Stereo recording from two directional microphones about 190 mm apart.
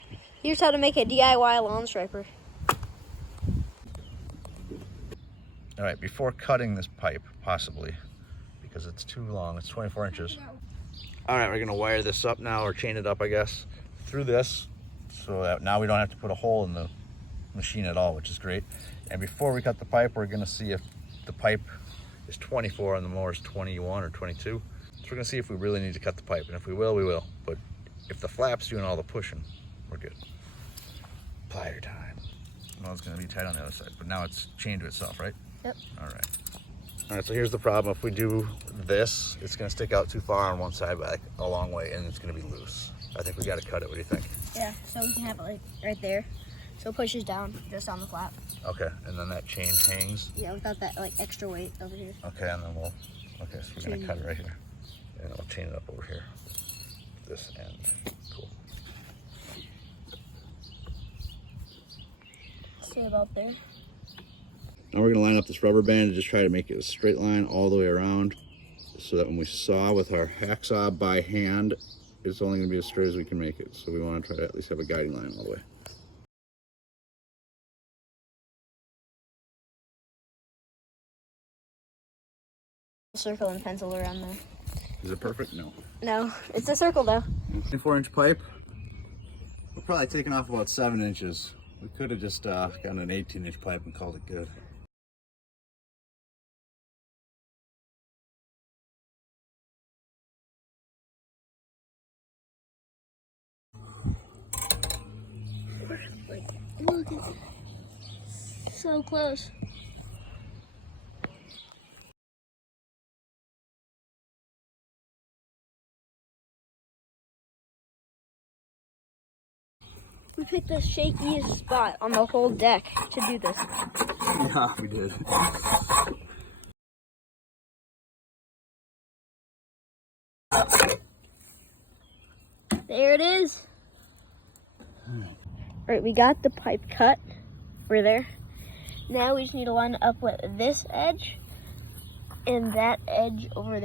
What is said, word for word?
Here's how to make a D I Y lawn striper. All right, before cutting this pipe, possibly, because it's too long, it's twenty-four inches. All right, we're gonna wire this up now, or chain it up, I guess, through this, so that now we don't have to put a hole in the machine at all, which is great. And before we cut the pipe, we're gonna see if the pipe is twenty-four and the mower is twenty-one or twenty-two. So we're gonna see if we really need to cut the pipe, and if we will, we will. But if the flap's doing all the pushing, we're good. Plier time. Well, it's gonna be tight on the other side, but now it's chained to itself, right? Yep. All right. All right, so here's the problem. If we do this, it's gonna stick out too far on one side by like a long way, and it's gonna be loose. I think we gotta cut it. What do you think? Yeah, so we can have it like right there. So it pushes down just on the flap. Okay, and then that chain hangs? Yeah, without that like extra weight over here. Okay, and then we'll, okay, so we're gonna cut it right here. And we'll chain it up over here. This end, cool. Stay about there. Now we're gonna line up this rubber band and just try to make it a straight line all the way around, so that when we saw with our hacksaw by hand, it's only gonna be as straight as we can make it. So we wanna try to at least have a guiding line all the way. Circle and pencil around there. Is it perfect? No. No, it's a circle though. twenty-four inch pipe. We're probably taking off about seven inches. We could have just uh, gotten an eighteen inch pipe and called it good. Look, it's so close. We picked the shakiest spot on the whole deck to do this. Yeah, we did. There it is. All right, we got the pipe cut. We're there. Now we just need to line it up with this edge and that edge over there.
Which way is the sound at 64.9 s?
40° right (ahead or behind).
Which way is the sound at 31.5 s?
10° left (ahead or behind).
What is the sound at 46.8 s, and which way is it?
Speech, centre (ahead or behind).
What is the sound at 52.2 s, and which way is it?
Speech, 15° left (ahead or behind).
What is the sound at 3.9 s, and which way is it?
Clip-clop, 30° left (ahead or behind).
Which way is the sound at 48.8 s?
10° left (ahead or behind).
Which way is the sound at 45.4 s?
10° right (ahead or behind).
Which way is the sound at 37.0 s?
5° left (ahead or behind).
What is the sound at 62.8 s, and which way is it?
Speech, 25° right (ahead or behind).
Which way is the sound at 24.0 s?
5° left (ahead or behind).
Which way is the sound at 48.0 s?
10° right (ahead or behind).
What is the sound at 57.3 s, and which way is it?
Speech, 10° left (ahead or behind).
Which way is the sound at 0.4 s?
10° left (ahead or behind).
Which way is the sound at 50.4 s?
20° right (ahead or behind).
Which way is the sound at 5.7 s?
5° left (ahead or behind).